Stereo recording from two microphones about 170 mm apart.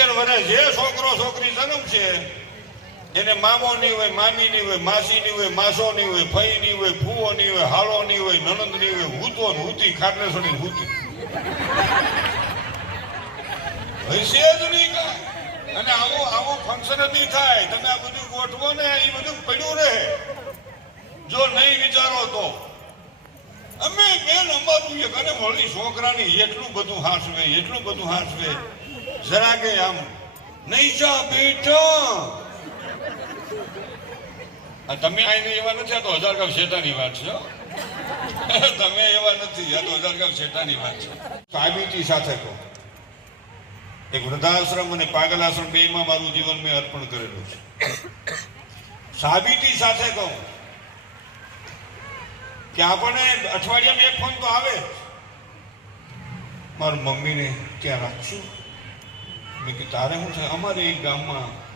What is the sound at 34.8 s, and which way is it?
A man's voice, 30° left (ahead or behind).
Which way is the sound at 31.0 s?
20° left (ahead or behind).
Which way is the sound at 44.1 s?
20° left (ahead or behind).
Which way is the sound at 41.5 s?
20° left (ahead or behind).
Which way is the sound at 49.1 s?
20° left (ahead or behind).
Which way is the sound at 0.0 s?
25° left (ahead or behind).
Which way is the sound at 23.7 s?
25° left (ahead or behind).